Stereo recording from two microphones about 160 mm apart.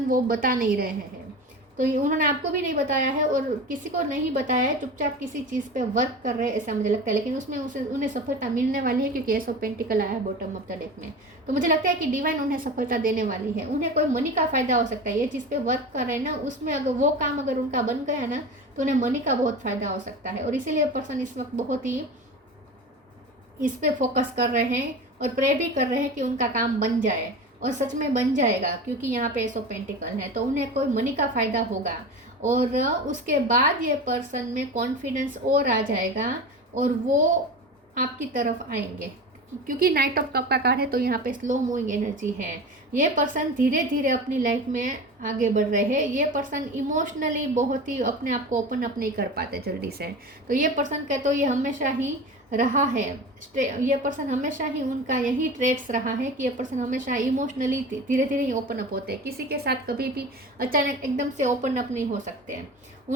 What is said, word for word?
वो बता नहीं रहे हैं, तो उन्होंने आपको भी नहीं बताया है और किसी को नहीं बताया है, चुपचाप किसी चीज़ पे वर्क कर रहे हैं ऐसा मुझे लगता है, लेकिन उसमें उसे उन्हें सफलता मिलने वाली है क्योंकि एस ऑफ पेंटिकल आया है बॉटम ऑफ द डेक में। तो मुझे लगता है कि डिवाइन उन्हें सफलता देने वाली है। उन्हें कोई मनी का फ़ायदा हो सकता है, ये जिस पे वर्क कर रहे हैं ना उसमें अगर वो काम अगर उनका बन गया ना तो उन्हें मनी का बहुत फ़ायदा हो सकता है, और इसीलिए पर्सन इस वक्त बहुत ही इस पर फोकस कर रहे हैं और प्रे भी कर रहे हैं कि उनका काम बन जाए, और सच में बन जाएगा क्योंकि यहाँ पे एस ऑफ पेंटिकल है, तो उन्हें कोई मनी का फ़ायदा होगा और उसके बाद ये पर्सन में कॉन्फिडेंस और आ जाएगा और वो आपकी तरफ आएंगे, क्योंकि नाइट ऑफ कप का कार्ड है तो यहाँ पे स्लो मूविंग एनर्जी है। ये पर्सन धीरे धीरे अपनी लाइफ में आगे बढ़ रहे हैं। ये पर्सन इमोशनली बहुत ही अपने आप को ओपन अप नहीं कर पाते जल्दी से, तो ये पर्सन कहते हो ये हमेशा ही रहा है, ये पर्सन हमेशा ही उनका यही ट्रेट्स रहा है कि ये पर्सन हमेशा इमोशनली धीरे धीरे ही ओपन अप होते हैं, किसी के साथ कभी भी अचानक एकदम से ओपन अप नहीं हो सकते हैं।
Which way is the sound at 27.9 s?
50° right (ahead or behind).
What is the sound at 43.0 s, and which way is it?
A woman's voice, 55° right (ahead or behind).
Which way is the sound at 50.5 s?
55° right (ahead or behind).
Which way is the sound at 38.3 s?
55° right (ahead or behind).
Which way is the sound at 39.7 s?
65° right (ahead or behind).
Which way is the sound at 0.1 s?
60° right (ahead or behind).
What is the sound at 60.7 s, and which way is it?
A woman's voice, 55° right (ahead or behind).